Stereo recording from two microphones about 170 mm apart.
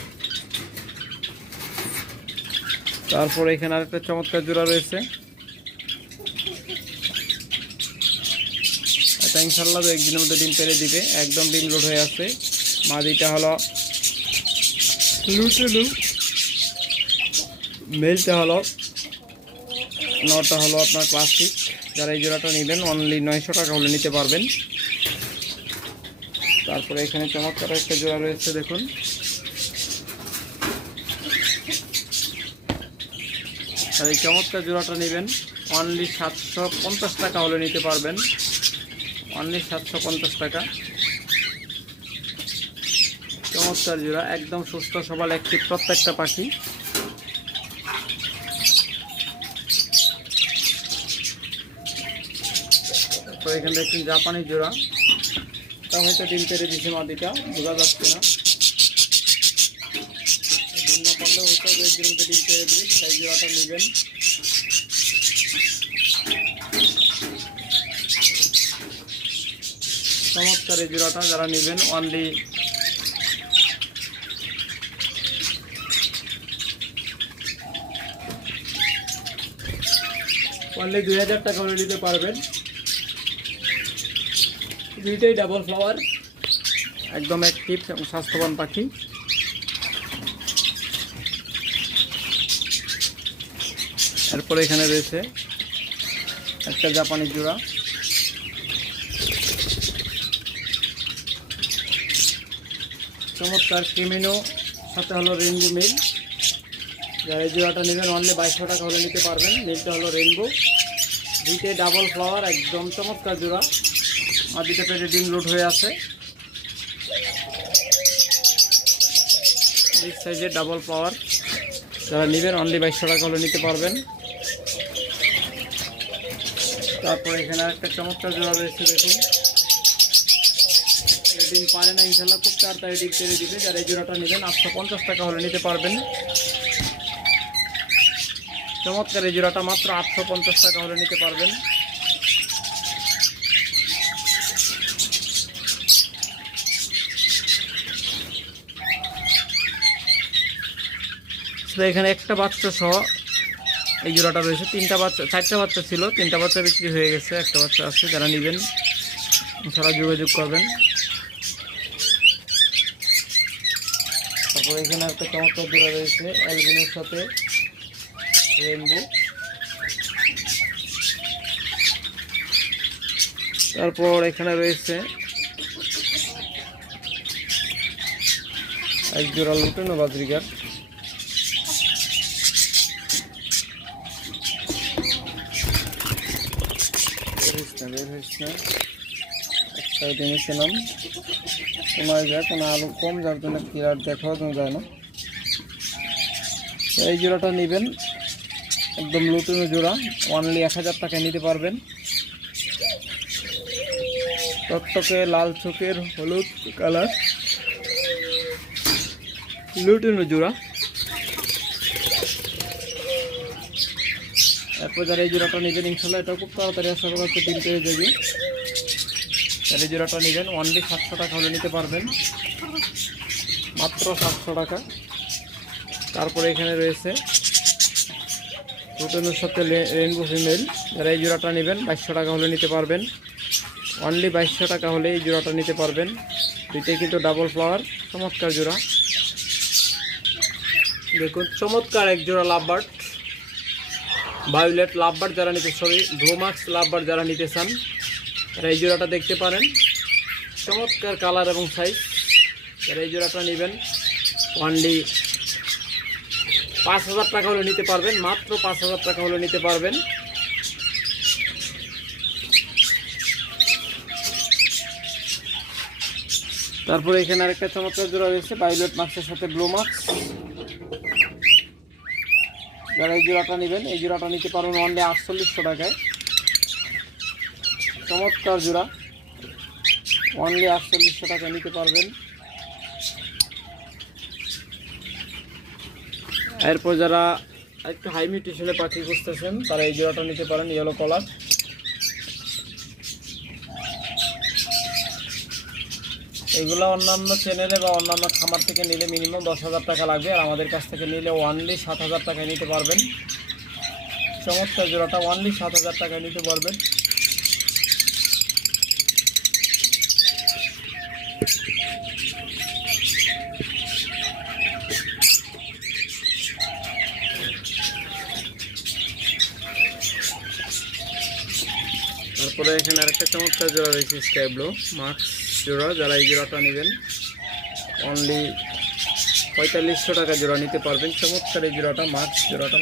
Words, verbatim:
তারপরে এখানে আরেকটা চমৎকার জোড়া রয়েছে, এটা ইনশাল্লাহ একদিনের মধ্যে ডিম পেড়ে দিবে, একদম ডিম লোড হয়ে আছে। মাদিটা হলো লুটেলু, মেলটা হলো নটা হলো আপনার ক্লাসিক। যারা এই জোড়াটা নেবেন অনলি নয়শো টাকা হলে নিতে পারবেন। তারপরে এখানে চমৎকার একটা জোড়া রয়েছে, দেখুন আর এই চমৎকার জোড়াটা নেবেন অনলি সাতশো পঞ্চাশ টাকা হলে নিতে পারবেন, অনলি সাতশো পঞ্চাশ টাকা। চমৎকার জোড়া, একদম সুস্থ সবল একটি প্রত্যেকটা পাখি। তো এখানে দেখছেন জাপানি জোড়া, তা হয়তো ডিম পেড়ে দিচ্ছে, মাদিটা বোঝা যাচ্ছে না, ডিম না পারলেও হয়তো একদিন মধ্যে ডিম পেড়ে দিবে, সেই জোড়াটা নেবেন। চমৎকার এই জোড়াটা যারা নেবেন অনলি অনলি দুই হাজার টাকা হলে নিতে পারবেন। দুইটাই ডাবল ফ্লাওয়ার, একদম অ্যাক্টিভ এবং স্বাস্থ্যবান পাখি। এরপরে এখানে রয়েছে একটা জাপানি জোড়া, চমৎকার ক্রিমিনো সাথে হলো রেইনবো মিল। যারা এই জোড়াটা নেবেন অনলি বাইশশো টাকা হলে নিতে পারবেন। মিলটা হলো রেইনবো, দুইটাই ডাবল ফ্লাওয়ার, একদম চমৎকার জোড়া। মাদিটা পেটে ডিম লোড হয়ে আছে, বিগ সাইজের ডাবল পাওয়ার। যারা নেবেন অনলি বাইশশো টাকা হলে নিতে পারবেন। তারপরে এখানে একটা চমৎকার জোড়া রয়েছে, দেখুন ডিম পারে না ইনশাল্লাহ, খুব তাড়াতাড়ি ডিম পেড়ে দিবে। যারা এই জোড়াটা নেবেন আটশো পঞ্চাশ টাকা হলে নিতে পারবেন। চমৎকার এই জোড়াটা মাত্র আটশো পঞ্চাশ টাকা হলে নিতে পারবেন। এখানে একটা বাচ্চা সহ এই জোড়াটা রয়েছে, তিনটা বাচ্চা চারটা বাচ্চা ছিল, তিনটা বাচ্চা বিক্রি হয়ে গেছে, একটা বাচ্চা আছে। যারা নেবেন তারা যোগাযোগ করবেন। তারপরে এখানে একটা চমৎকার জোড়া রয়েছে অ্যালবিনোর সাথে রেইনবো। তারপর এখানে রয়েছে এক জোড়া লুটেনো বাজরিগার। বের হইস না, এক সাইডে নিয়েছিলাম তোমার যা কোনো আলু কম যার জন্য ক্লিয়ার দেখাও যায় না। এই জোড়াটা নেবেন একদম নতুন জোড়া, অনলি এক হাজার টাকায় নিতে পারবেন। টকটকে লাল চোখের হলুদ কালার লুটিনো জোড়া। এরপর যারা এই জোড়াটা নেবেন ইনশাল্লাহ এটা খুব তাড়াতাড়ি আশা করা হচ্ছে তিনটে হয়ে যাবে। যারা এই জোড়াটা নেবেন অনলি সাতশো টাকা হলে নিতে পারবেন, মাত্র সাতশো টাকা। তারপরে এখানে রয়েছে লুটিনোর সাথে রেইনবো ফিমেল, যারা এই জোড়াটা নেবেন বাইশশো টাকা হলে নিতে পারবেন, অনলি বাইশশো টাকা হলে এই জোড়াটা নিতে পারবেন। দুইটাই কিন্তু ডাবল ফ্লাওয়ার, চমৎকার জোড়া। দেখুন চমৎকার এক জোড়া লাভবার্ড, ভায়োলেট লাভবার্ড যারা নিতে সরি ব্লুমাক্স লাভবার্ড যারা নিতে চান তারা এই জোড়াটা দেখতে পারেন। চমৎকার কালার এবং সাইজ, যারা এই জোড়াটা নেবেন অনলি পাঁচ হাজার টাকা হলে নিতে পারবেন, মাত্র পাঁচ হাজার টাকা হলে নিতে পারবেন। তারপরে এখানে আরেকটা চমৎকার জোড়া রয়েছে ভায়োলেট মাক্সের সাথে ব্লু মাক্স, যারা এই জোড়াটা নেবেন এই জোড়াটা নিতে পারবেন অনলি আটচল্লিশশো টাকায়। চমৎকার জোড়া, অনলি আটচল্লিশশো টাকায় নিতে পারবেন। এরপর যারা একটু হাই মিউটেশনে পাখি খুঁজতেছেন তারা এই জোড়াটা নিতে পারেন, ইয়েলো কালার। এইগুলো অন্যান্য চ্যানেলে বা অন্যান্য খামার থেকে নিলে মিনিমাম দশ হাজার টাকা লাগবে, আর আমাদের কাছ থেকে নিলে ওয়ানলি সাত হাজার টাকায় নিতে পারবেন। চমৎকার জোড়াটা ওয়ানলি সাত হাজার টাকায় নিতে পারবেন। তারপরে এখানে আরেকটা চমৎকার জোড়া রয়েছে স্কাই ব্লু মাক্স জোড়া, যারা এই জোড়াটা নেবেন অনলি পঁয়তাল্লিশশো টাকা জোড়া নিতে পারবেন। চমৎকার এই জোড়াটা মাক্স জোড়াটা।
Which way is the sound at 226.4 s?
20° right (ahead or behind).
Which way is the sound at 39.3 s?
5° right (ahead or behind).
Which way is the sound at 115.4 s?
5° right (ahead or behind).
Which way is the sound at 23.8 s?
Centre (ahead or behind).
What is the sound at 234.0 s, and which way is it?
Speech, 15° right (ahead or behind).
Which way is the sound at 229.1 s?
15° right (ahead or behind).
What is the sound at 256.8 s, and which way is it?
Speech, 10° left (ahead or behind).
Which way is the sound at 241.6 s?
5° right (ahead or behind).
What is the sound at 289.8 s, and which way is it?
Speech, 35° right (ahead or behind).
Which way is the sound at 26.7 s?
15° left (ahead or behind).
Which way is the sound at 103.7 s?
20° right (ahead or behind).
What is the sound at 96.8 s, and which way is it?
Speech, 20° right (ahead or behind).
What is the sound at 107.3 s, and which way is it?
Speech, 35° right (ahead or behind).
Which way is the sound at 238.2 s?
5° right (ahead or behind).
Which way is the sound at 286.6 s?
15° right (ahead or behind).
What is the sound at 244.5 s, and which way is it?
Speech, 5° right (ahead or behind).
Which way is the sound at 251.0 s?
10° left (ahead or behind).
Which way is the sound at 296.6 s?
30° right (ahead or behind).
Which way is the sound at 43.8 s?
5° right (ahead or behind).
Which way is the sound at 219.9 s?
5° right (ahead or behind).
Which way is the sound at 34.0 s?
Centre (ahead or behind).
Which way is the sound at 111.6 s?
30° right (ahead or behind).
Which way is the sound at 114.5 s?
15° right (ahead or behind).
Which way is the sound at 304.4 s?
30° right (ahead or behind).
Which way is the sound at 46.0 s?
15° left (ahead or behind).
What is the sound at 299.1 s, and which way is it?
Speech, 25° right (ahead or behind).